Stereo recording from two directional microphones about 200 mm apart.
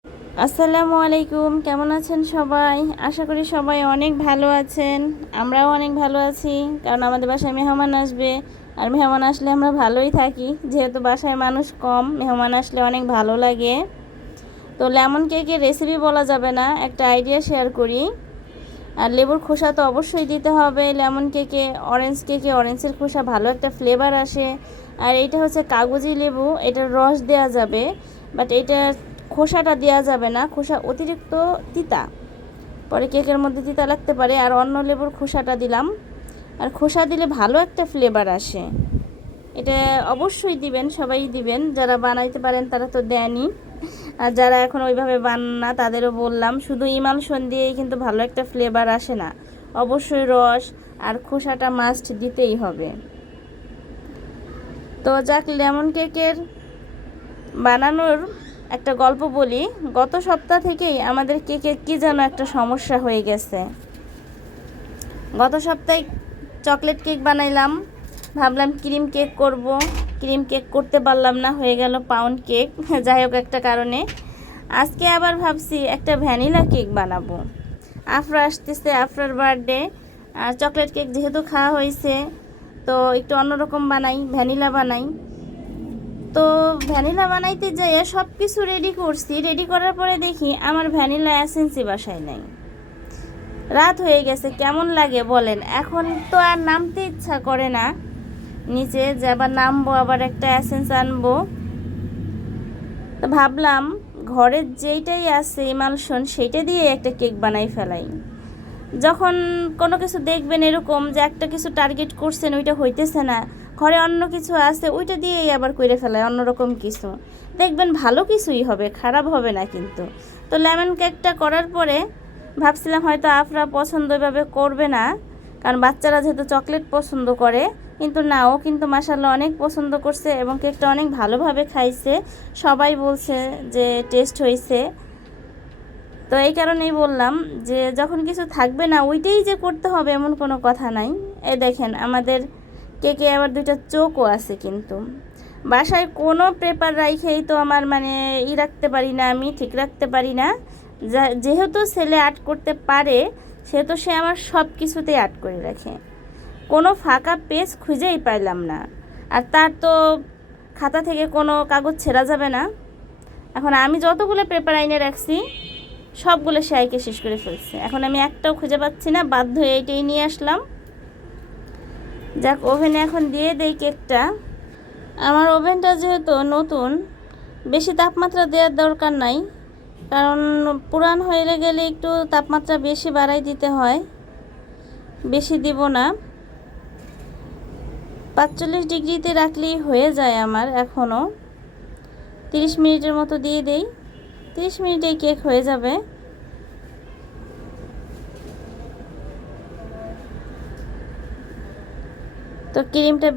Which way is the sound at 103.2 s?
15° left (ahead or behind).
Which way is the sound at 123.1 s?
10° left (ahead or behind).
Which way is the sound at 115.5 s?
10° left (ahead or behind).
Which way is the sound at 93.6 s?
15° left (ahead or behind).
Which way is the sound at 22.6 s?
20° left (ahead or behind).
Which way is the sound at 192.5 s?
20° left (ahead or behind).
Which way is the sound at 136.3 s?
15° left (ahead or behind).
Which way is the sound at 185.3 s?
25° left (ahead or behind).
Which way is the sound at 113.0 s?
15° left (ahead or behind).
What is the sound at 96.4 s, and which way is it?
A child's voice, 5° right (ahead or behind).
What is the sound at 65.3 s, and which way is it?
A woman's voice, 15° left (ahead or behind).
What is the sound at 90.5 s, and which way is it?
A woman's voice, 15° left (ahead or behind).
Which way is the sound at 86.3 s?
15° left (ahead or behind).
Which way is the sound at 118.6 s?
15° left (ahead or behind).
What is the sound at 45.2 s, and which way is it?
A woman's voice, 10° left (ahead or behind).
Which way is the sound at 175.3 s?
20° left (ahead or behind).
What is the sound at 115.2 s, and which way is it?
A woman's voice, 15° right (ahead or behind).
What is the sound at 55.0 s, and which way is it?
A woman's voice, 20° left (ahead or behind).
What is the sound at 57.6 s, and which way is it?
A woman's voice, 15° left (ahead or behind).